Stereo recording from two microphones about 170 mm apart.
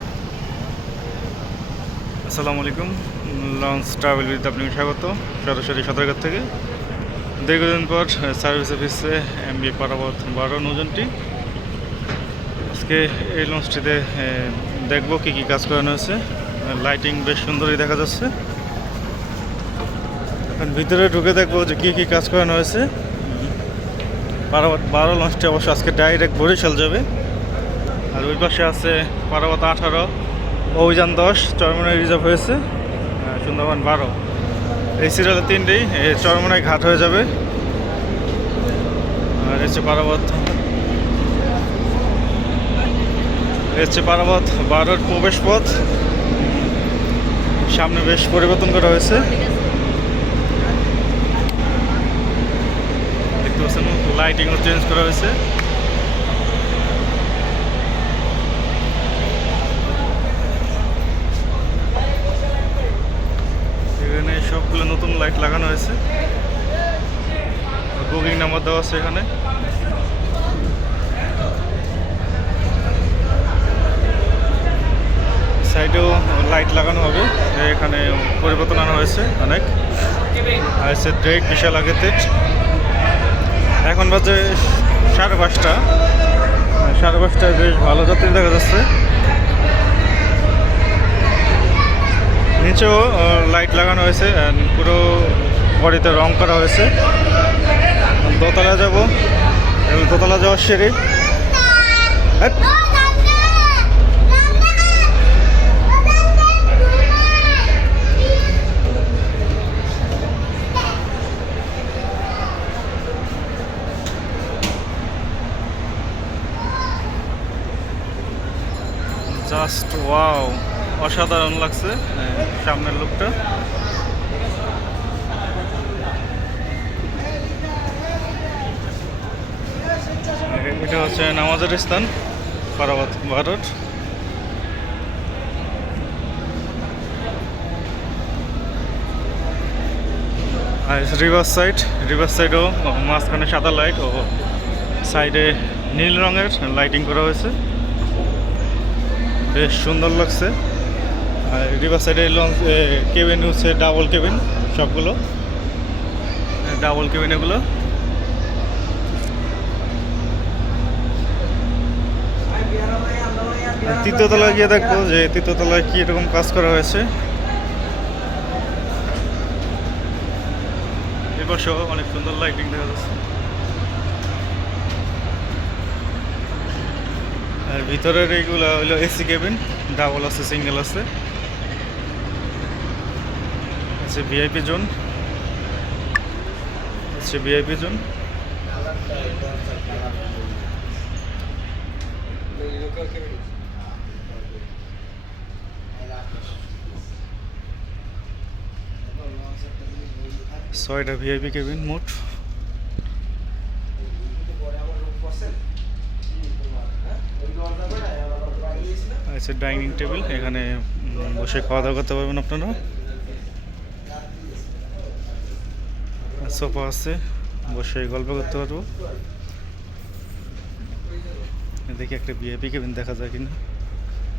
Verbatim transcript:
আসসালামু আলাইকুম, launch travel with আপনাকে স্বাগত। সরাসরি সদরঘাট থেকে দীর্ঘদিন পর সার্ভিস অফিসে এমবি পারাবত বারো নৌযানটি। আজকে এই লঞ্চটিতে দেখবো কী কী কাজ করানো হয়েছে। লাইটিং বেশ সুন্দরই দেখা যাচ্ছে। এখন ভিতরে ঢুকে দেখবো যে কী কী কাজ করানো হয়েছে। পারাবত বারো লঞ্চটি অবশ্য আজকে ডাইরেক্ট বরিশাল যাবে। আর ওই পাশে আছে পারাবত আঠারো, অভিযান দশ চরমনাই রিজার্ভ হয়েছে, সুন্দরবন বারো। এই সিরিয়ালে তিনটেই চরমনাই ঘাট হয়ে যাবে। আর হচ্ছে পারাবত হচ্ছে পারাবত বারোর প্রবেশ পথ, সামনে বেশ পরিবর্তন করা হয়েছে। দেখতে পাচ্ছেন লাইটিংও চেঞ্জ করা হয়েছে। এখানে সবগুলো নতুন লাইট লাগানো হয়েছে। বুকিং নাম্বার দেওয়া আছে এখানে। সাইডেও লাইট লাগানো হবে, এখানে পরিবর্তন আনা হয়েছে অনেক। আর হচ্ছে ড্রেক বিশাল আগেতে। এখন বাজে সাড়ে পাঁচটা সাড়ে পাঁচটায় বেশ ভালো যাত্রী দেখা যাচ্ছে। নিচেও লাইট লাগানো হয়েছে, পুরো বডিতে রং করা হয়েছে। দোতলা যাব, দোতলা যাওয়ার সিঁড়ি। জাস্ট ওয়াও, অসাধারণ লাগছে সামনের লুকটা। এটা হচ্ছে নামাজের স্থান পারাবত ভারত। আর রিভার সাইড, রিভার সাইডও মাঝখানে সাদা লাইট ও সাইডে নীল রঙের লাইটিং করা হয়েছে, বেশ সুন্দর লাগছে। আর রিভার সাইডে লঞ্চ কেবিন হচ্ছে ডাবল কেবিন, সবগুলো ডাবল কেবিন এগুলো। তৃতীয়তলায় গিয়ে দেখবো যে তৃতীয়তলায় কি এরকম কাজ করা হয়েছে। এপাশেও অনেক সুন্দর লাইটিং দেখা যাচ্ছে। আর ভিতরের এইগুলো হলো এসি কেবিন, ডাবল আছে, সিঙ্গেল আছে। আছে ভিআইপি জোন, আছে ভিআইপি জোন। ছয়টা ভিআইপি কেবিন মোট। আচ্ছা, ডাইনিং টেবিল, এখানে বসে খাওয়া দাওয়া করতে পারবেন আপনারা। সোফা আছে, বসে গল্প করতে পারবো। দেখি একটা ভিআইপি কেবিন দেখা যায় কিনা।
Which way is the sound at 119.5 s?
Centre (ahead or behind).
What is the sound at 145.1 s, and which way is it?
Speech, 10° left (ahead or behind).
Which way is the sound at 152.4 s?
40° left (ahead or behind).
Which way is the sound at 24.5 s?
20° left (ahead or behind).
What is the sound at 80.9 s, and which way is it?
Speech, 5° left (ahead or behind).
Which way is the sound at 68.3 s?
5° left (ahead or behind).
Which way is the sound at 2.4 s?
5° left (ahead or behind).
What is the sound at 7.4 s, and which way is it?
Speech, 5° left (ahead or behind).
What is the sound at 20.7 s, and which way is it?
Speech, 25° left (ahead or behind).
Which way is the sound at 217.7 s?
20° left (ahead or behind).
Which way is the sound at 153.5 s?
45° left (ahead or behind).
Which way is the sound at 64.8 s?
5° left (ahead or behind).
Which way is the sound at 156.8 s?
10° left (ahead or behind).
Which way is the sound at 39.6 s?
Centre (ahead or behind).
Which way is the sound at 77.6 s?
10° left (ahead or behind).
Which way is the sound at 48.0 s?
25° left (ahead or behind).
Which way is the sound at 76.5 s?
20° left (ahead or behind).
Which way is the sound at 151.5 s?
30° left (ahead or behind).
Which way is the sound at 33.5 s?
15° left (ahead or behind).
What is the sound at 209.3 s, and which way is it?
Speech, 10° left (ahead or behind).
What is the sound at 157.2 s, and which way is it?
Speech, 5° left (ahead or behind).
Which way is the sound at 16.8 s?
10° left (ahead or behind).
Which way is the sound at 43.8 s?
10° left (ahead or behind).